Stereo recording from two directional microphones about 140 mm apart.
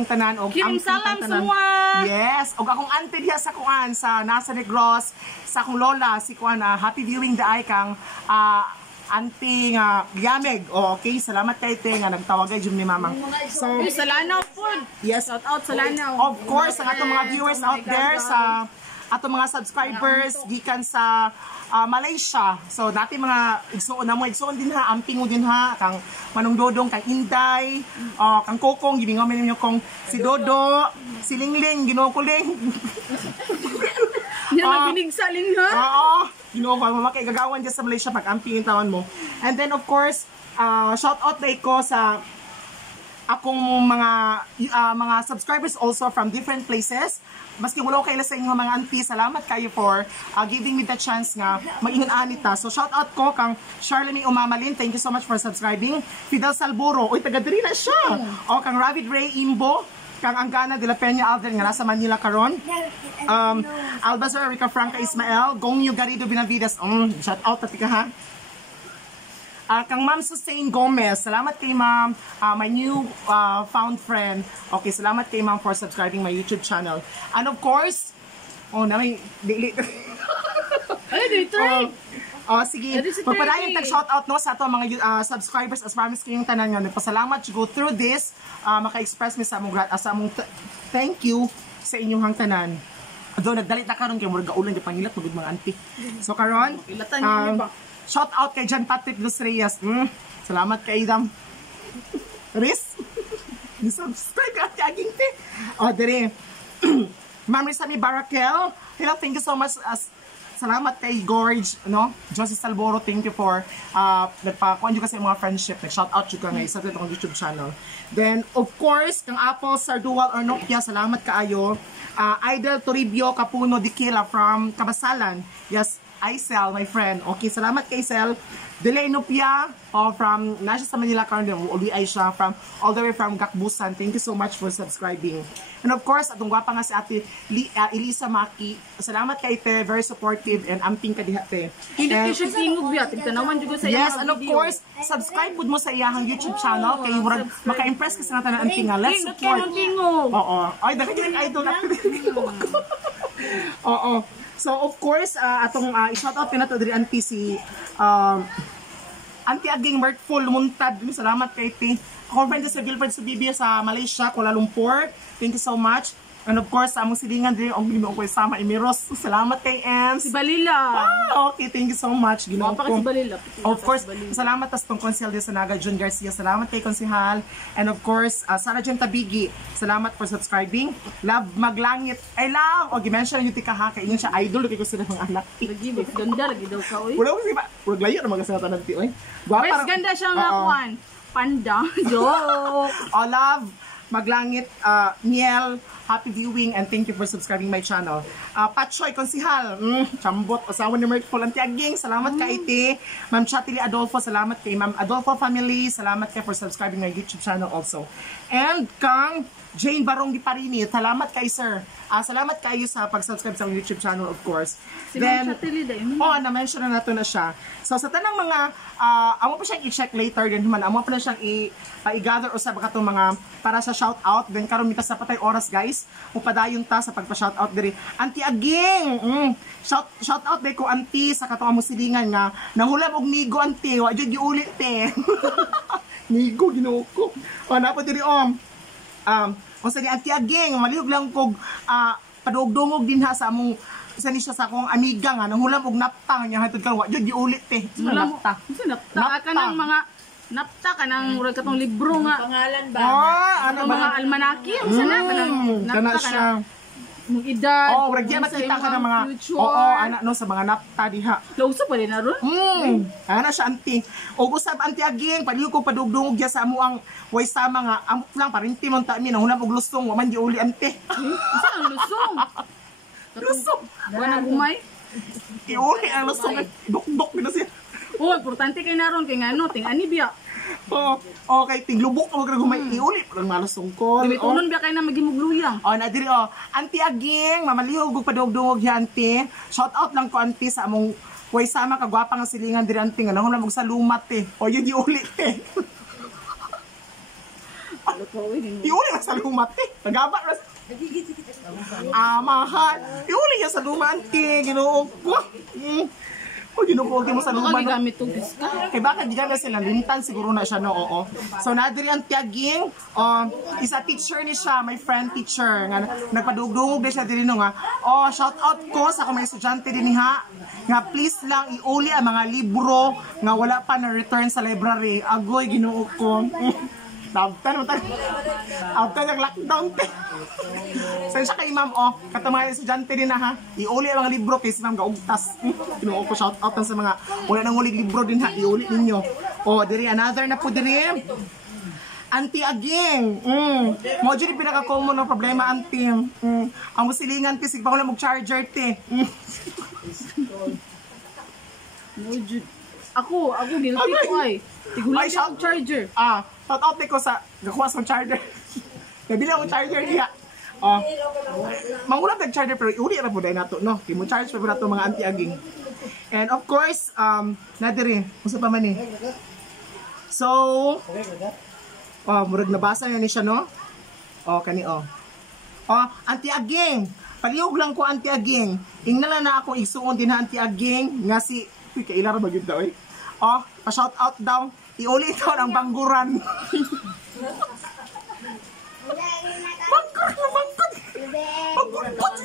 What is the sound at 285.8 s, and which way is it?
A woman's voice, 20° right (ahead or behind).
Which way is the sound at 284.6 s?
10° left (ahead or behind).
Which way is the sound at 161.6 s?
20° right (ahead or behind).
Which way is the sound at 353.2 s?
10° left (ahead or behind).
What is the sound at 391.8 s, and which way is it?
Speech, 25° right (ahead or behind).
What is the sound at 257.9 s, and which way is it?
Speech, 25° right (ahead or behind).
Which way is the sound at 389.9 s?
25° right (ahead or behind).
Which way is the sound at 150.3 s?
20° right (ahead or behind).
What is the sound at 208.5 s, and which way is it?
A woman's voice, 15° right (ahead or behind).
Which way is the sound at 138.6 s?
30° right (ahead or behind).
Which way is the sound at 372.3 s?
25° right (ahead or behind).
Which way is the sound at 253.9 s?
10° left (ahead or behind).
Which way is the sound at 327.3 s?
20° right (ahead or behind).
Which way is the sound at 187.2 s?
20° right (ahead or behind).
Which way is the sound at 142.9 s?
10° left (ahead or behind).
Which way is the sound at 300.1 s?
25° right (ahead or behind).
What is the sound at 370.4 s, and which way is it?
Speech, 20° right (ahead or behind).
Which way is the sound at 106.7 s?
20° right (ahead or behind).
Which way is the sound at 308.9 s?
25° right (ahead or behind).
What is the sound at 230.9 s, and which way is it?
Speech, 20° right (ahead or behind).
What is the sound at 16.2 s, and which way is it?
Speech, 20° right (ahead or behind).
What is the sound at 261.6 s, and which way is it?
Speech, 5° left (ahead or behind).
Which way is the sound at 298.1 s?
20° right (ahead or behind).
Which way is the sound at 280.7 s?
20° right (ahead or behind).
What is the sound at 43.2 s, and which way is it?
Speech, 20° right (ahead or behind).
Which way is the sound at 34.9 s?
5° left (ahead or behind).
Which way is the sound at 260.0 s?
25° right (ahead or behind).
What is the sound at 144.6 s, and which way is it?
Speech, 25° right (ahead or behind).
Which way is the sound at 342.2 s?
20° right (ahead or behind).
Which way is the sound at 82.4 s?
15° right (ahead or behind).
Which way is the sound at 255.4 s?
20° right (ahead or behind).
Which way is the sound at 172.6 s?
10° left (ahead or behind).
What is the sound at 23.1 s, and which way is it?
Speech, 15° right (ahead or behind).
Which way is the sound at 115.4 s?
25° right (ahead or behind).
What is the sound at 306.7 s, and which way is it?
A woman's voice, 20° right (ahead or behind).